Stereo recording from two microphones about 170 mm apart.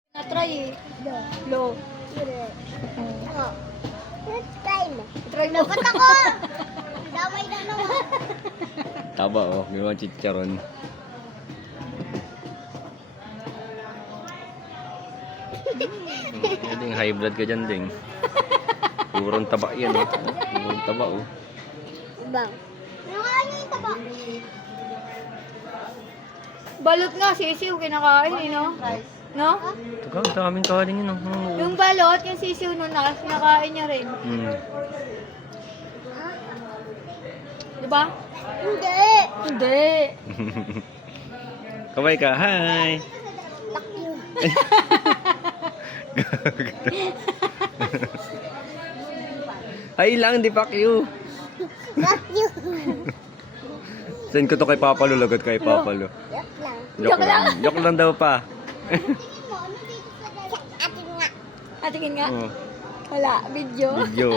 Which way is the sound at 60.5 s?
25° right (ahead or behind).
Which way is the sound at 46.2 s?
10° left (ahead or behind).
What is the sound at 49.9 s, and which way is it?
A man's voice, 10° left (ahead or behind).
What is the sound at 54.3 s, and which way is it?
A man's voice, 10° left (ahead or behind).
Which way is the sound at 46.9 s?
30° right (ahead or behind).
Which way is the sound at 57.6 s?
10° left (ahead or behind).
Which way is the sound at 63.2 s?
20° right (ahead or behind).